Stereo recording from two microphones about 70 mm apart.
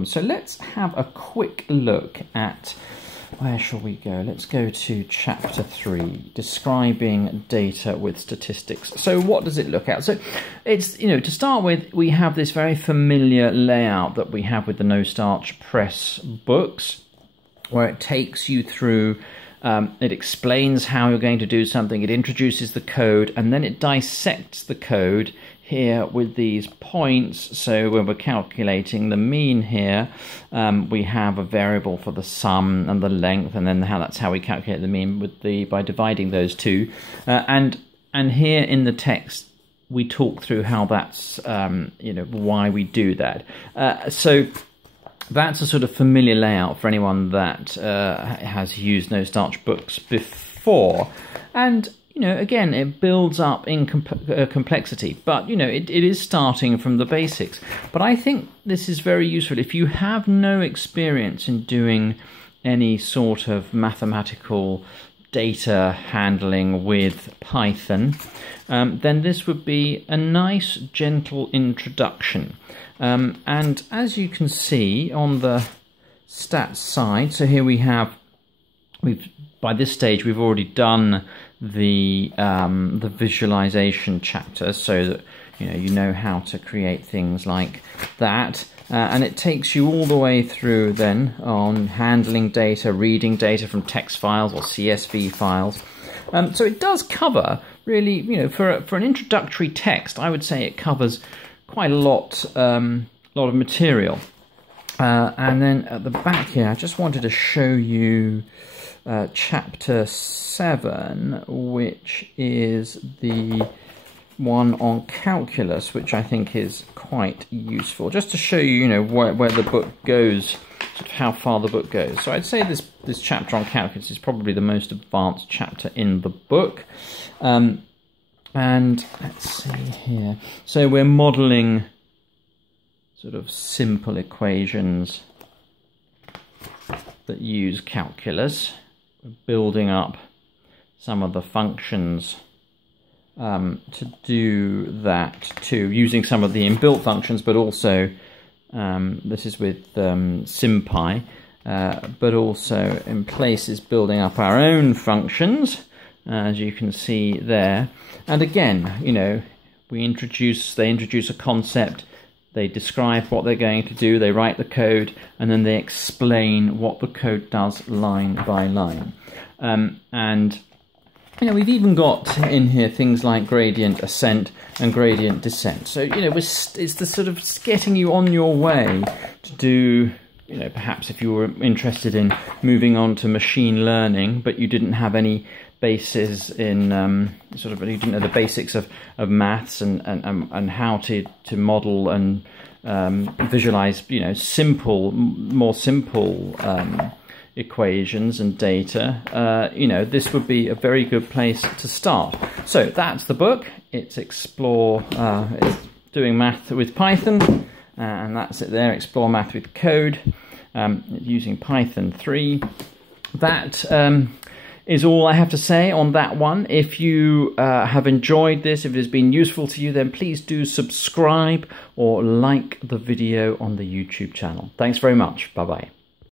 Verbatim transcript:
So let's have a quick look at, where shall we go? Let's go to chapter three, describing data with statistics. So what does it look at? So it's, you know, to start with, we have this very familiar layout that we have with the No Starch Press books, where it takes you through, um, it explains how you're going to do something, it introduces the code, and then it dissects the code here with these points. So when we're calculating the mean here, um, we have a variable for the sum and the length, and then how that's how we calculate the mean with the by dividing those two. Uh, and and here in the text we talk through how that's um, you know why we do that. Uh, so that's a sort of familiar layout for anyone that uh, has used No Starch books before, and you know, again, it builds up in comp uh, complexity, but, you know, it, it is starting from the basics. But I think this is very useful. If you have no experience in doing any sort of mathematical data handling with Python, um, then this would be a nice, gentle introduction. Um, and as you can see on the stats side, so here we have, we've by this stage, we've already done the um, the visualization chapter, so that you know you know how to create things like that, uh, and it takes you all the way through then on handling data, reading data from text files or C S V files. Um, so it does cover really, you know, for a, for an introductory text, I would say it covers quite a lot, um, lot of material. Uh, and then at the back here, I just wanted to show you. Uh, chapter seven, which is the one on calculus, which I think is quite useful, just to show you, you know, where, where the book goes, sort of how far the book goes. So I'd say this this chapter on calculus is probably the most advanced chapter in the book. Um, and let's see here. So we're modelling sort of simple equations that use calculus. Building up some of the functions um, to do that too, using some of the inbuilt functions, but also um, this is with um, SymPy, uh, but also in places building up our own functions, as you can see there. And again, you know, we introduce they introduce a concept. They describe what they're going to do, they write the code, and then they explain what the code does line by line. Um, and, you know, we've even got in here things like gradient ascent and gradient descent. So, you know, we're it's the sort of getting you on your way to do, you know, perhaps if you were interested in moving on to machine learning, but you didn't have any bases in um, sort of you didn't know the basics of, of maths and, and, and how to, to model and um, visualize, you know, simple, more simple um, equations and data, uh, you know, this would be a very good place to start. So that's the book. It's Explore, uh, it's doing math with Python, uh, and that's it there, Explore Math with Code, um, using Python three. That um, is all I have to say on that one. If you uh, have enjoyed this, if it has been useful to you, then please do subscribe or like the video on the YouTube channel. Thanks very much. Bye-bye.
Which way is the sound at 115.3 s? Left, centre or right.
Left.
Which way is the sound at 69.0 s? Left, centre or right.
Left.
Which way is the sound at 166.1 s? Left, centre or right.
Left.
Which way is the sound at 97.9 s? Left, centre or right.
Left.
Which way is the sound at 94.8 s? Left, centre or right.
Left.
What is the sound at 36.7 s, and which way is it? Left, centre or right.
Speech, left.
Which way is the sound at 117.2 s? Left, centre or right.
Left.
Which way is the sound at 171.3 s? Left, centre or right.
Left.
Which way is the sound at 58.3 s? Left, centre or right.
Left.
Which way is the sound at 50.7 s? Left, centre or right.
Left.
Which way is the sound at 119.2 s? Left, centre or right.
Left.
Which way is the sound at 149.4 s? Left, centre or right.
Left.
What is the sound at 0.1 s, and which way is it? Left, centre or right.
Speech, left.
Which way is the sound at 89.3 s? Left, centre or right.
Left.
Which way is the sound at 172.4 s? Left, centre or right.
Left.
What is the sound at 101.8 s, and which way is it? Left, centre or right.
Speech, left.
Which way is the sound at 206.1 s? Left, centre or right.
Left.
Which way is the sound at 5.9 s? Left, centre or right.
Left.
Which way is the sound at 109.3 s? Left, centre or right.
Left.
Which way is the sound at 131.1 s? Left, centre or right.
Left.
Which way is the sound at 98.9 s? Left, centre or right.
Centre.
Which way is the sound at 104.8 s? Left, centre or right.
Left.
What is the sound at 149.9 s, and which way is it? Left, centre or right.
Speech, left.